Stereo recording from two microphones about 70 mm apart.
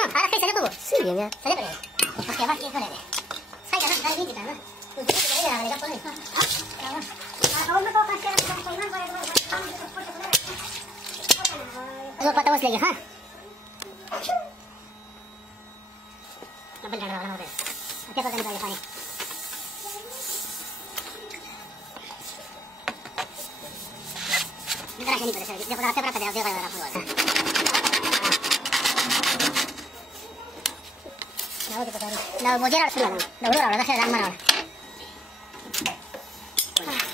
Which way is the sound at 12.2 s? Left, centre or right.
Centre.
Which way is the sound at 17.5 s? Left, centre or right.
Centre.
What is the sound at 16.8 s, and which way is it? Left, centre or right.
Speech, centre.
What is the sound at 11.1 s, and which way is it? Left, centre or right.
Scissors, centre.